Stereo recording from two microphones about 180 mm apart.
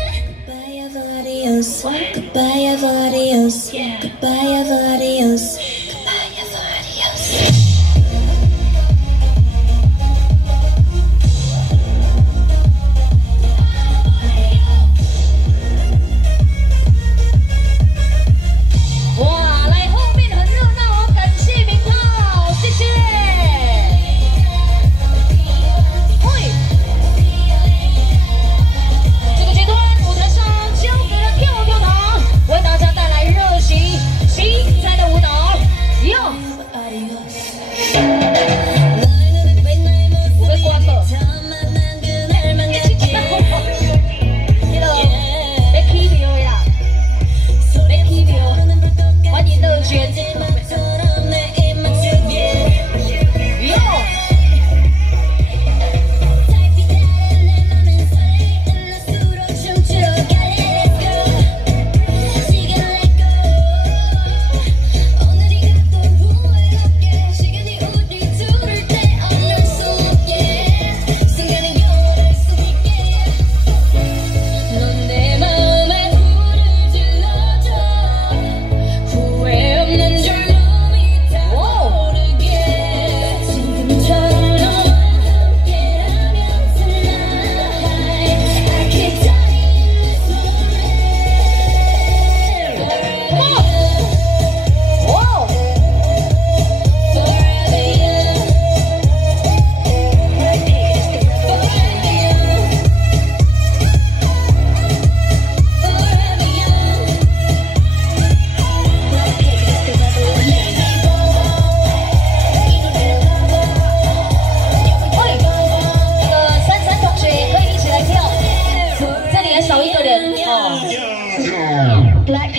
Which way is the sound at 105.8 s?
35° right (ahead or behind).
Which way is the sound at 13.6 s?
40° right (ahead or behind).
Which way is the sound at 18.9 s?
40° right (ahead or behind).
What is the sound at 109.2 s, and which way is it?
Music, 40° right (ahead or behind).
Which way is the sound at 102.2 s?
40° right (ahead or behind).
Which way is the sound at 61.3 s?
40° right (ahead or behind).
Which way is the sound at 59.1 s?
40° right (ahead or behind).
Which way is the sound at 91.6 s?
40° right (ahead or behind).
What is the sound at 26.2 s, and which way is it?
Music, 35° right (ahead or behind).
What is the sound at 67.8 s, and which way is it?
Music, 40° right (ahead or behind).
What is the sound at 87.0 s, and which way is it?
Music, 35° right (ahead or behind).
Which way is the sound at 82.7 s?
30° right (ahead or behind).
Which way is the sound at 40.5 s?
40° right (ahead or behind).